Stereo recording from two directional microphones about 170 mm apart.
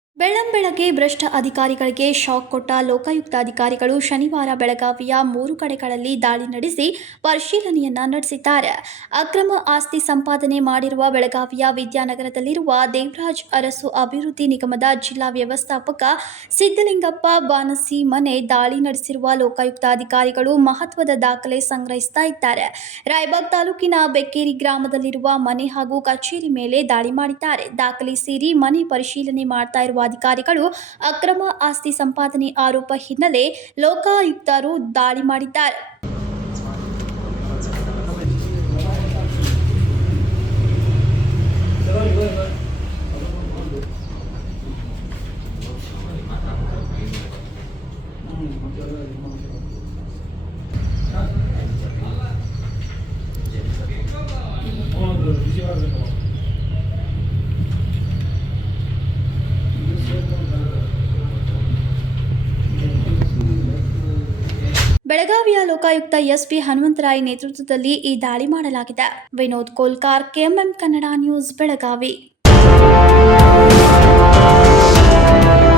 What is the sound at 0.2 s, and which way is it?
A woman's voice, 40° right (ahead or behind).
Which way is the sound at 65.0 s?
40° right (ahead or behind).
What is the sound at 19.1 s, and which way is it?
Speech, 40° right (ahead or behind).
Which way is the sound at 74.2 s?
Centre (ahead or behind).